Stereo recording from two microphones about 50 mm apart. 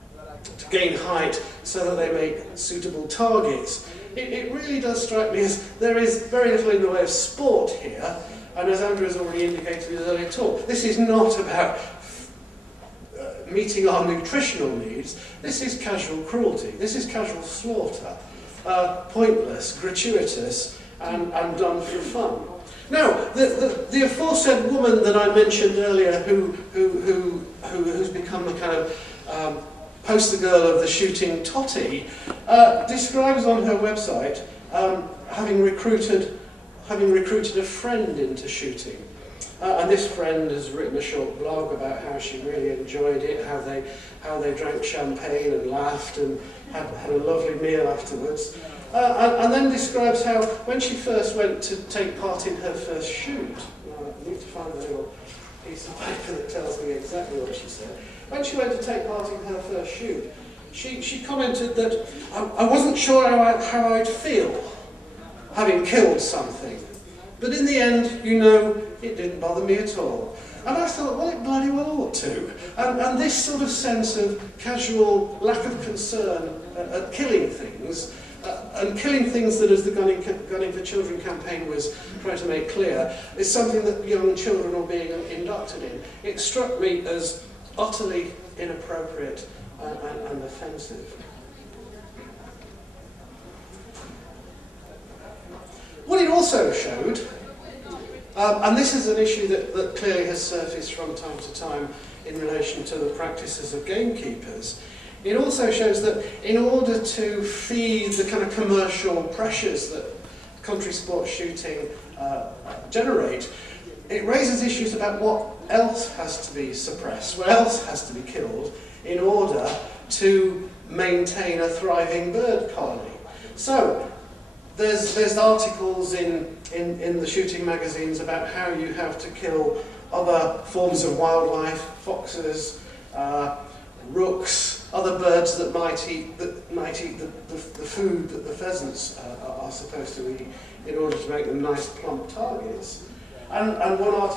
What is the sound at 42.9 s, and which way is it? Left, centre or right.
A man's voice, centre.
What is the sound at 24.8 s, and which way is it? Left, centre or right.
A man's voice, centre.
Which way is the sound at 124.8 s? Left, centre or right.
Centre.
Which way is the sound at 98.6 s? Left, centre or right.
Centre.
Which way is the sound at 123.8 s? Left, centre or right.
Centre.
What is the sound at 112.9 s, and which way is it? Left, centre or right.
Speech, centre.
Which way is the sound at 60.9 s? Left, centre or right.
Centre.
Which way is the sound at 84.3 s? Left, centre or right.
Centre.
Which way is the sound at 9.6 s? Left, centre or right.
Centre.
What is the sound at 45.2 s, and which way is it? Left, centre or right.
A man's voice, right.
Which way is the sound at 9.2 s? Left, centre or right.
Right.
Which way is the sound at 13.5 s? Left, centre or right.
Centre.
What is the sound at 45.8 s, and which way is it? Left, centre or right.
A man's voice, centre.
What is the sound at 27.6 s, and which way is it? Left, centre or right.
A man's voice, centre.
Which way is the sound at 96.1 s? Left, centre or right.
Centre.